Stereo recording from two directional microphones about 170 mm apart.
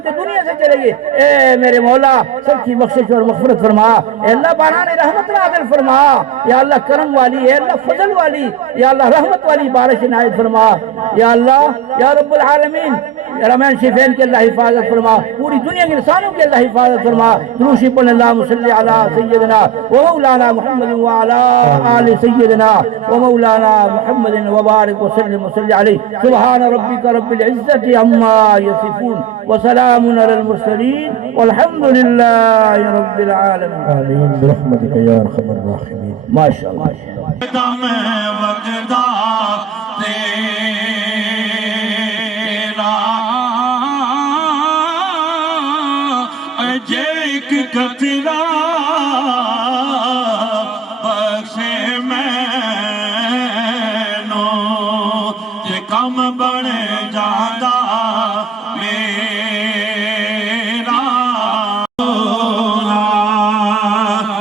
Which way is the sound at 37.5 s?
Centre (ahead or behind).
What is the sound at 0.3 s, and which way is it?
A man's voice, 45° right (ahead or behind).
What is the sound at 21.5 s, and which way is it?
A man's voice, 45° right (ahead or behind).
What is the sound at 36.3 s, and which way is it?
A man's voice, 45° right (ahead or behind).